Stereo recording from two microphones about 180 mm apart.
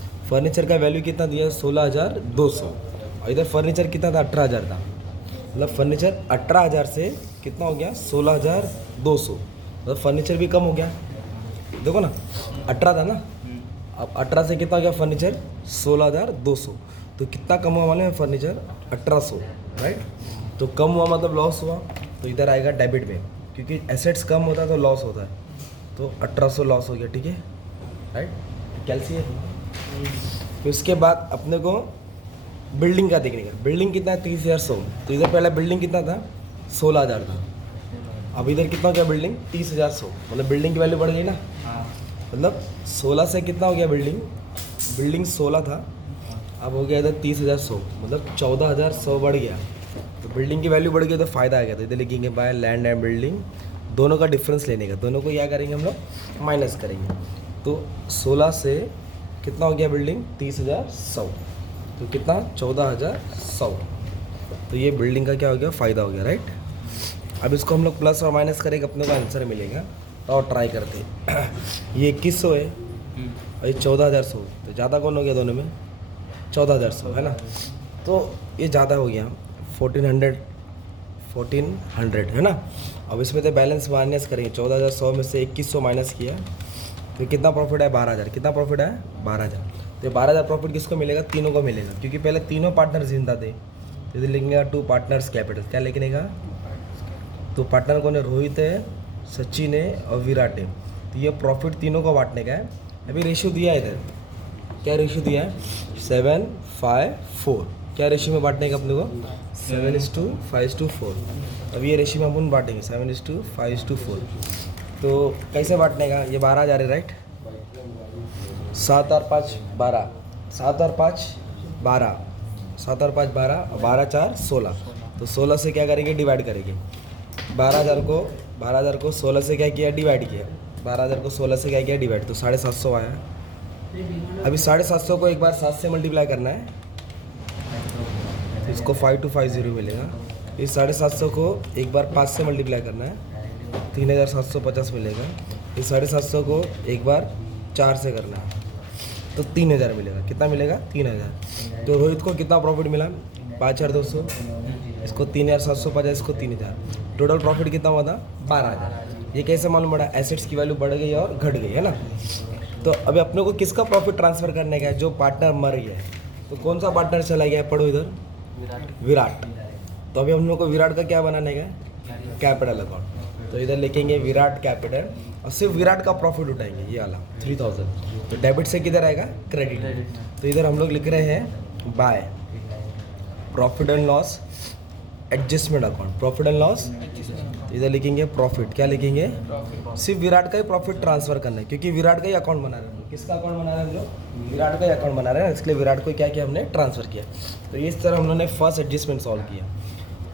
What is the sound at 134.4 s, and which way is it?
Speech, 60° right (ahead or behind).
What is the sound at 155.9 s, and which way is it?
A man's voice, 65° right (ahead or behind).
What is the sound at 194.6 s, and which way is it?
Speech, 20° right (ahead or behind).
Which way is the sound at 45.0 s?
45° right (ahead or behind).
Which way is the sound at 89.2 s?
65° right (ahead or behind).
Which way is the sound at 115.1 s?
45° right (ahead or behind).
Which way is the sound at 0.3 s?
55° right (ahead or behind).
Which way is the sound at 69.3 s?
50° right (ahead or behind).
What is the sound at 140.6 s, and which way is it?
Speech, 50° right (ahead or behind).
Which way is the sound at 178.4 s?
60° right (ahead or behind).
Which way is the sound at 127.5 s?
40° right (ahead or behind).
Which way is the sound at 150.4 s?
80° right.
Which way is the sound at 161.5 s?
45° right (ahead or behind).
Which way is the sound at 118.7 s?
50° right (ahead or behind).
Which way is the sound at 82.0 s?
60° right (ahead or behind).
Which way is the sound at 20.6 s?
35° right (ahead or behind).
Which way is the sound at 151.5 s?
55° right (ahead or behind).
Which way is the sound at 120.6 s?
20° right (ahead or behind).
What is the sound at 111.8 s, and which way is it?
Speech, 55° right (ahead or behind).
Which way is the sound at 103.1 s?
60° right (ahead or behind).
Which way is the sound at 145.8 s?
50° right (ahead or behind).